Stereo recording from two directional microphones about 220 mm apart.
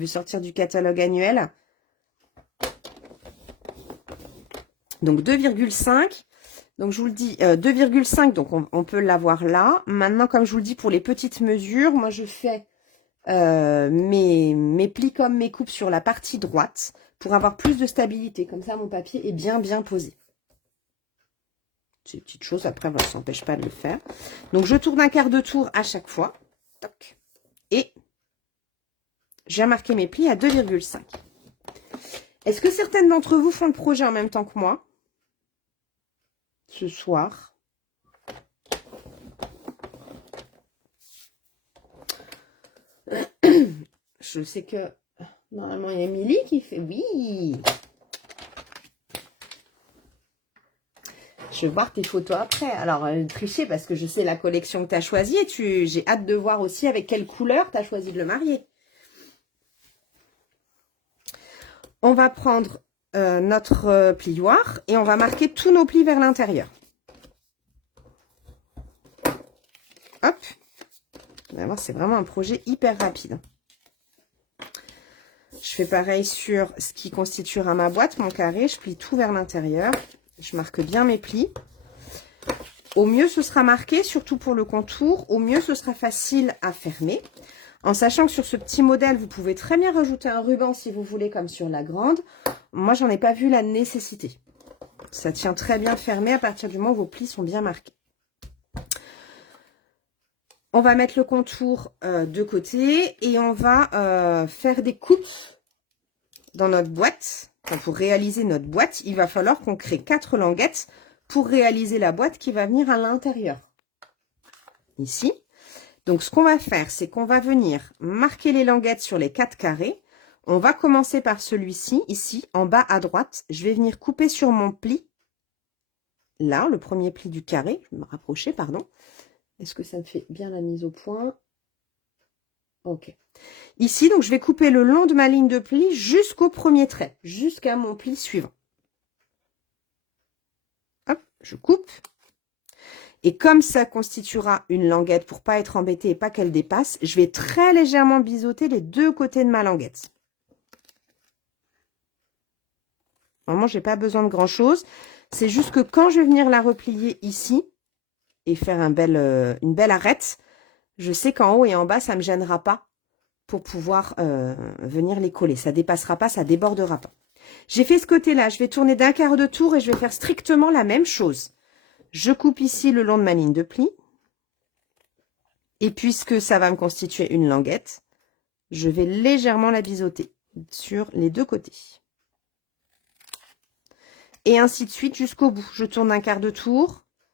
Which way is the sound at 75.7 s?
45° left (ahead or behind).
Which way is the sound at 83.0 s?
45° left (ahead or behind).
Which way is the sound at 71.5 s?
45° left (ahead or behind).